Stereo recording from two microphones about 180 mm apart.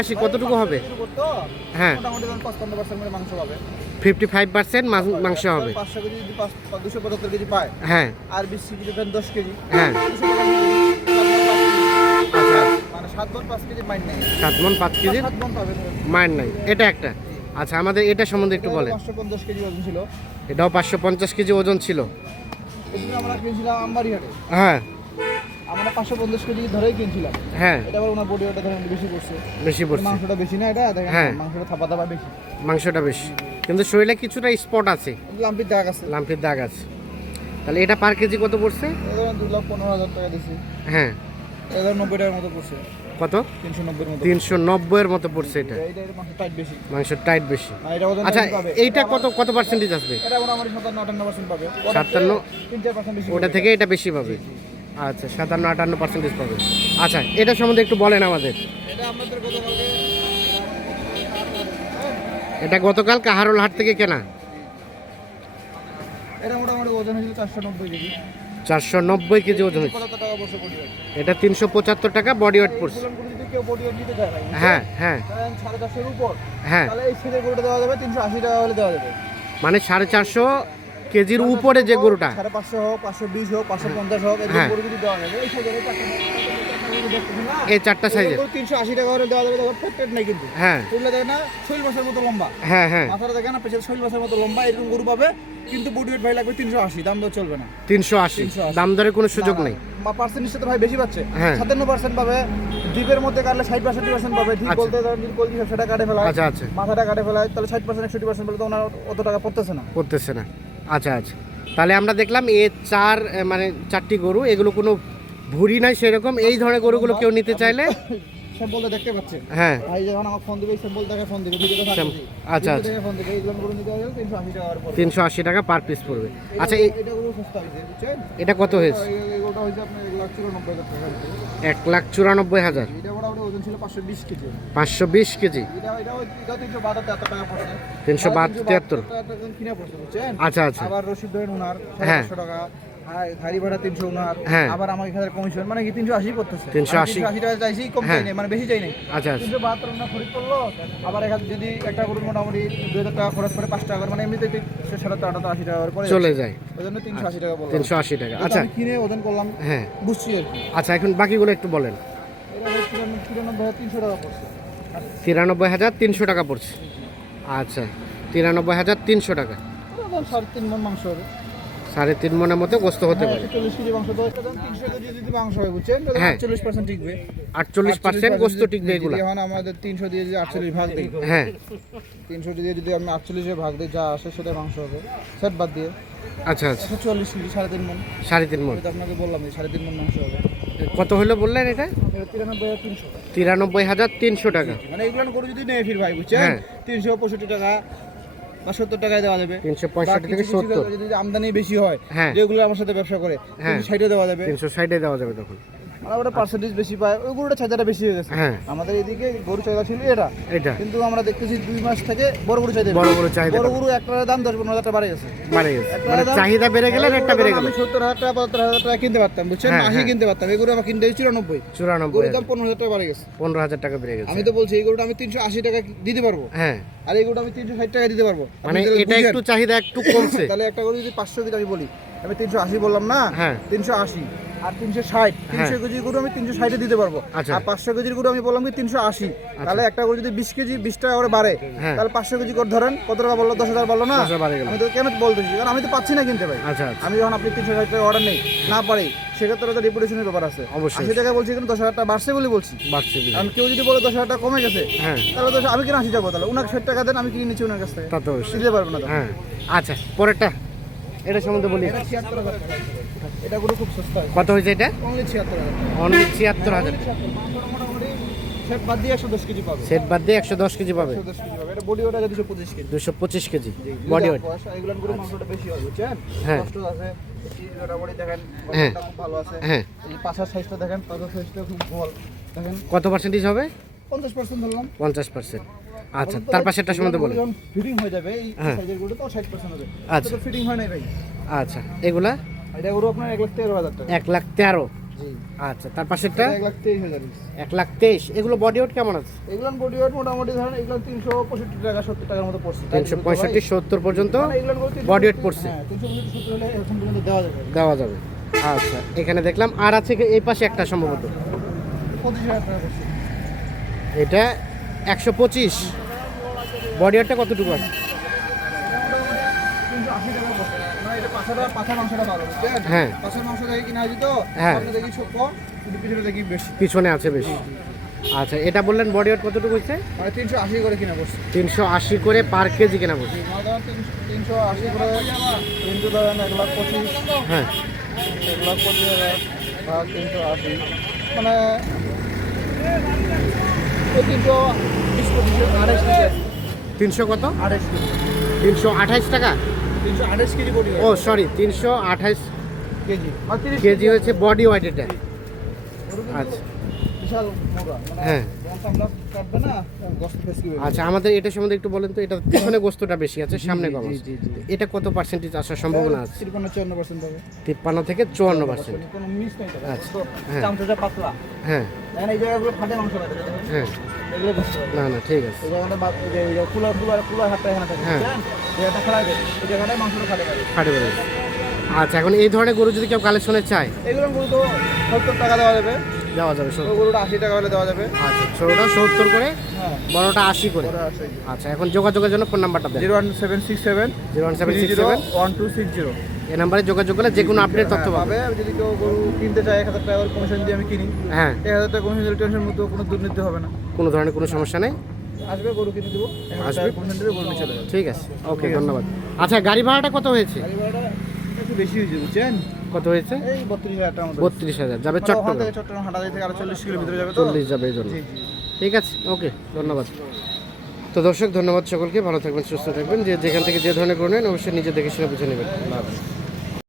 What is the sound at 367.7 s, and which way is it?
Speech, 5° right (ahead or behind).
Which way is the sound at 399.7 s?
Centre (ahead or behind).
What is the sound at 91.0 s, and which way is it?
Speech, 65° right (ahead or behind).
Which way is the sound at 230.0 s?
45° right (ahead or behind).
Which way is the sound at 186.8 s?
30° right (ahead or behind).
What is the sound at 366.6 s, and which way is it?
Speech, 45° left (ahead or behind).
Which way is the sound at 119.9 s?
45° left (ahead or behind).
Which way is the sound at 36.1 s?
5° right (ahead or behind).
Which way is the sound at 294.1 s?
5° right (ahead or behind).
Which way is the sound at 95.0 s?
65° right (ahead or behind).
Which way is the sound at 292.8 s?
15° left (ahead or behind).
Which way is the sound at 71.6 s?
5° left (ahead or behind).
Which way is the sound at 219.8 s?
80° right.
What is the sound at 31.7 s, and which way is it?
Speech, 35° left (ahead or behind).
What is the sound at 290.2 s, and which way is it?
Speech, 20° left (ahead or behind).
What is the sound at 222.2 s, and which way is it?
Speech, 55° right (ahead or behind).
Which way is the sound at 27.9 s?
40° left (ahead or behind).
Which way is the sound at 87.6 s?
Centre (ahead or behind).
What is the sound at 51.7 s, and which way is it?
A man's voice, 65° right (ahead or behind).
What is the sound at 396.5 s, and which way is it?
Speech, centre (ahead or behind).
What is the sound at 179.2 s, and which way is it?
A man's voice, 75° right (ahead or behind).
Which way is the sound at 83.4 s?
20° right (ahead or behind).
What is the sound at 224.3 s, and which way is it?
A man's voice, 60° right (ahead or behind).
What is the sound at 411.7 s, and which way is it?
Speech, 65° left (ahead or behind).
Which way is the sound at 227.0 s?
75° right (ahead or behind).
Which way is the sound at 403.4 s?
5° right (ahead or behind).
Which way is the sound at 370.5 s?
Centre (ahead or behind).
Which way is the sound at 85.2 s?
70° right (ahead or behind).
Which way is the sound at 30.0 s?
40° left (ahead or behind).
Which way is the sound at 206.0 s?
25° right (ahead or behind).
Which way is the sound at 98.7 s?
5° right (ahead or behind).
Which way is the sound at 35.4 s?
50° right (ahead or behind).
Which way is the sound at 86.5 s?
35° right (ahead or behind).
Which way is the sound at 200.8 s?
60° right (ahead or behind).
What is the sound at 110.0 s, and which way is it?
Speech, 5° right (ahead or behind).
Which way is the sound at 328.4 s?
Centre (ahead or behind).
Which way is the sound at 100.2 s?
25° right (ahead or behind).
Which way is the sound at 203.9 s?
60° right (ahead or behind).